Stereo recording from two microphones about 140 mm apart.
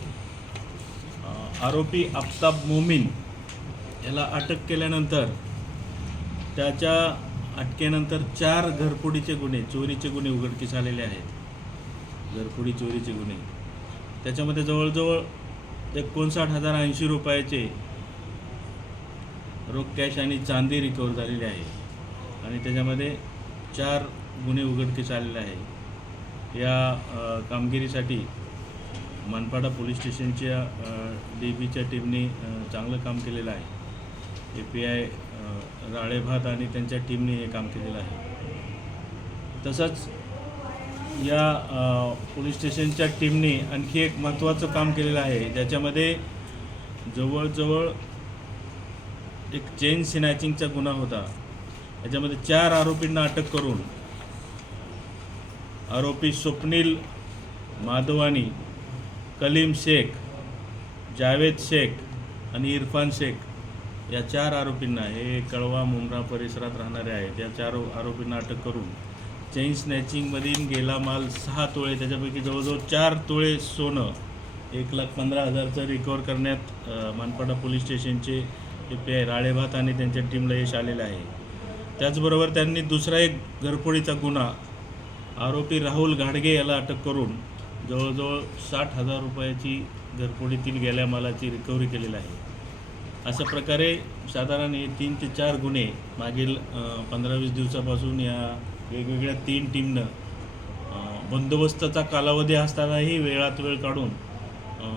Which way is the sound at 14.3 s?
10° right (ahead or behind).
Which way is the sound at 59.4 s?
10° right (ahead or behind).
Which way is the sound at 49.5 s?
5° right (ahead or behind).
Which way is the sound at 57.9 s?
5° right (ahead or behind).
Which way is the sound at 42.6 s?
Centre (ahead or behind).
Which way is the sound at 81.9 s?
10° right (ahead or behind).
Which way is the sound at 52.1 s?
10° right (ahead or behind).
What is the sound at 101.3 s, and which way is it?
A man's voice, 10° right (ahead or behind).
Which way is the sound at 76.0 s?
5° right (ahead or behind).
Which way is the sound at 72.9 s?
10° right (ahead or behind).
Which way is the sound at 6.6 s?
5° right (ahead or behind).